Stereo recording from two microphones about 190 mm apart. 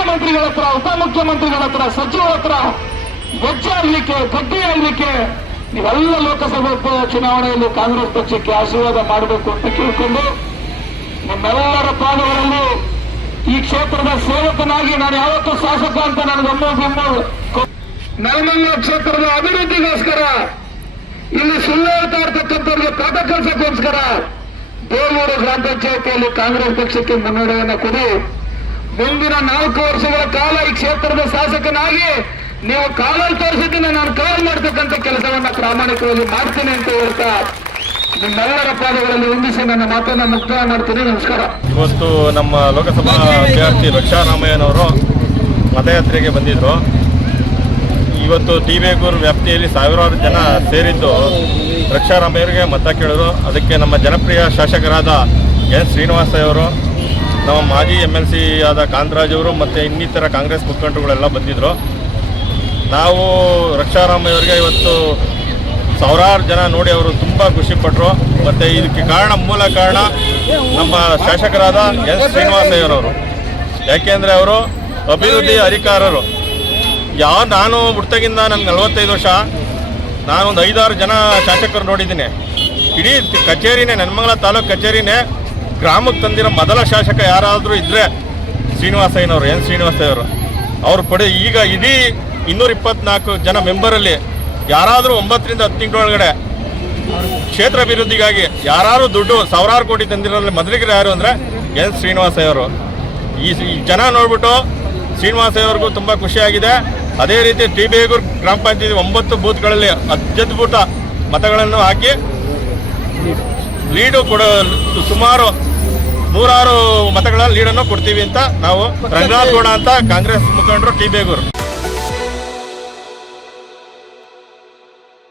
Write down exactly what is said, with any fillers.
ಮಂತ್ರಿಗಳ ಹತ್ರ, ಉಪಮುಖ್ಯಮಂತ್ರಿಗಳ ಹತ್ರ, ಸಚಿವರ ಹತ್ರ ಹೆಜ್ಜೆ ಆಗ್ಲಿಕ್ಕೆ, ಗಡ್ಡಿ ಆಗ್ಲಿಕ್ಕೆ ನೀವೆಲ್ಲ ಲೋಕಸಭಾ ಚುನಾವಣೆಯಲ್ಲಿ ಕಾಂಗ್ರೆಸ್ ಪಕ್ಷಕ್ಕೆ ಆಶೀರ್ವಾದ ಮಾಡಬೇಕು ಅಂತ ಕೇಳಿಕೊಂಡು ನಿಮ್ಮೆಲ್ಲರ ಪಾದಗಳಲ್ಲಿ ಈ ಕ್ಷೇತ್ರದ ಸೇವಕನಾಗಿ ನಾನು ಯಾವತ್ತೂ ಶಾಸಕ ಅಂತ ನನಗೊಮ್ಮೆ ಬಿಮ್ಮು ನೆಲಮಂಗಲ ಕ್ಷೇತ್ರದ ಅಭಿವೃದ್ಧಿಗೋಸ್ಕರ, ಇಲ್ಲಿ ಸುಳ್ಳು ಹೇಳ್ತಾ ಇರ್ತಕ್ಕಂಥವ್ರಿಗೆ ಪಾಠ ಕೆಲಸಕ್ಕೋಸ್ಕರ ಬೇಲೂರು ಗ್ರಾಮ ಪಂಚಾಯತಿಯಲ್ಲಿ ಕಾಂಗ್ರೆಸ್ ಪಕ್ಷಕ್ಕೆ ಮುನ್ನಡೆಯನ್ನು ಕೊಡಿ. ಮುಂದಿನ ನಾಲ್ಕು ವರ್ಷಗಳ ಕಾಲ ಈ ಕ್ಷೇತ್ರದ ಶಾಸಕನಾಗಿ ನೀವು ಕಾಲಲ್ಲಿ ತೋರಿಸಿದ್ದನ್ನ ನಾನು ಕಾಲ್ ಮಾಡ್ತಕ್ಕಂಥ ಕೆಲಸವನ್ನ ಪ್ರಾಮಾಣಿಕವಾಗಿ ಮಾಡ್ತೀನಿ ಅಂತ ಹೇಳ್ತಾ ನಿಮ್ಮೆಲ್ಲರ ಪಾದಗಳಲ್ಲಿ ಹೊಂದಿಸಿ ನನ್ನ ಮಾತನ್ನ ಮುಕ್ತಾಯ ಮಾಡ್ತೀನಿ. ನಮಸ್ಕಾರ. ಇವತ್ತು ನಮ್ಮ ಲೋಕಸಭಾ ಅಭ್ಯರ್ಥಿ ರಕ್ಷಾರಾಮಯ್ಯನವರು ಮತಯಾತ್ರೆಗೆ ಬಂದಿದ್ರು. ಇವತ್ತು ಟಿ ಬೇಗೂರು ವ್ಯಾಪ್ತಿಯಲ್ಲಿ ಸಾವಿರಾರು ಜನ ಸೇರಿದ್ದು ರಕ್ಷಾರಾಮಯ್ಯರಿಗೆ ಮತ ಕೇಳಿದ್ರು. ಅದಕ್ಕೆ ನಮ್ಮ ಜನಪ್ರಿಯ ಶಾಸಕರಾದ ಎನ್ ಶ್ರೀನಿವಾಸಯ್ಯವರು, ನಮ್ಮ ಮಾಜಿ ಎಮ್ ಎಲ್ ಸಿ ಆದ ಕಾಂತರಾಜ್ ಅವರು ಮತ್ತು ಇನ್ನಿತರ ಕಾಂಗ್ರೆಸ್ ಮುಖಂಡರುಗಳೆಲ್ಲ ಬಂದಿದ್ದರು. ನಾವು ರಕ್ಷಾರಾಮಯ್ಯವರಿಗೆ ಇವತ್ತು ಸಾವಿರಾರು ಜನ ನೋಡಿ ಅವರು ತುಂಬ ಖುಷಿಪಟ್ಟರು. ಮತ್ತು ಇದಕ್ಕೆ ಕಾರಣ, ಮೂಲ ಕಾರಣ ನಮ್ಮ ಶಾಸಕರಾದ ಎನ್ ಶ್ರೀನಿವಾಸಯ್ಯರವರು. ಯಾಕೆಂದರೆ ಅವರು ಅಭಿವೃದ್ಧಿ ಅಧಿಕಾರರು. ಯಾವ ನಾನು ಹುಟ್ಟದಾಗಿಂದ ನನಗೆ ನಲವತ್ತೈದು ವರ್ಷ, ನಾನೊಂದು ಐದಾರು ಜನ ಶಾಸಕರು ನೋಡಿದ್ದೀನಿ. ಇಡೀ ಕಚೇರಿನೇ, ನೆಲಮಂಗಲ ತಾಲೂಕು ಕಚೇರಿನೇ ಗ್ರಾಮಕ್ಕೆ ತಂದಿರೋ ಮೊದಲ ಶಾಸಕ ಯಾರಾದರೂ ಇದ್ದರೆ ಶ್ರೀನಿವಾಸಯ್ಯನವರು, ಎನ್ ಶ್ರೀನಿವಾಸಯ್ಯವರು. ಅವರು ಪಡೆ ಈಗ ಇಡೀ ಇನ್ನೂರ ಇಪ್ಪತ್ನಾಲ್ಕು ಜನ ಮೆಂಬರಲ್ಲಿ ಯಾರಾದರೂ ಒಂಬತ್ತರಿಂದ ಹತ್ತು ತಿಂಗಳೊಳಗಡೆ ಕ್ಷೇತ್ರ ಅಭಿವೃದ್ಧಿಗಾಗಿ ಯಾರು ದುಡ್ಡು ಸಾವಿರಾರು ಕೋಟಿ ತಂದಿರೋದ್ರಲ್ಲಿ ಮೊದಲಿಗರು ಯಾರು ಅಂದರೆ ಎನ್ ಶ್ರೀನಿವಾಸಯ್ಯವರು. ಈ ಜನ ನೋಡ್ಬಿಟ್ಟು ಶ್ರೀನಿವಾಸಯ್ಯವ್ರಿಗೂ ತುಂಬ ಖುಷಿಯಾಗಿದೆ. ಅದೇ ರೀತಿ ಟಿ ಬೇಗೂರು ಗ್ರಾಮ ಪಂಚಾಯತಿ ಒಂಬತ್ತು ಬೂತ್ಗಳಲ್ಲಿ ಅತ್ಯದ್ಭುತ ಮತಗಳನ್ನು ಹಾಕಿ ಲೀಡು ಕೊಡ ಸುಮಾರು ನೂರಾರು ಮತಗಳ ಲೀಡನ್ನು ಕೊಡ್ತೀವಿ ಅಂತ ನಾವು ರಂಗನಾಥ್ ಗೌಡ ಅಂತ ಕಾಂಗ್ರೆಸ್ ಮುಖಂಡರು ಟಿ ಬೇಗೂರು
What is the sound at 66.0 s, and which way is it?
Speech, centre (ahead or behind).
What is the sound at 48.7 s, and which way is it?
Speech, 5° left (ahead or behind).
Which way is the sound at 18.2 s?
30° left (ahead or behind).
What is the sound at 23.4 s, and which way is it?
Speech, 30° left (ahead or behind).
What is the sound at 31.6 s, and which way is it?
Speech, 25° left (ahead or behind).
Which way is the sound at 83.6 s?
5° left (ahead or behind).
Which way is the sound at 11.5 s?
30° left (ahead or behind).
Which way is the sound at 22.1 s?
25° left (ahead or behind).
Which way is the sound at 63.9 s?
5° left (ahead or behind).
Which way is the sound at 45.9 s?
5° left (ahead or behind).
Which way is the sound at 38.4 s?
25° left (ahead or behind).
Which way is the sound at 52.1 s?
5° left (ahead or behind).